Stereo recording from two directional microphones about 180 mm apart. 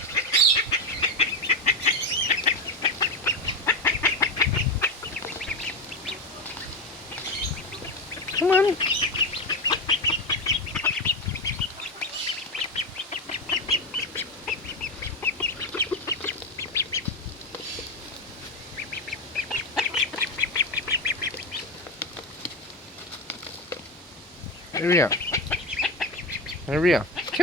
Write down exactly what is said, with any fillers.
Come on. Maria. Maria.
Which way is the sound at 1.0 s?
35° left (ahead or behind).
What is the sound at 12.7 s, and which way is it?
Bird, 40° left (ahead or behind).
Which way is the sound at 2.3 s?
40° left (ahead or behind).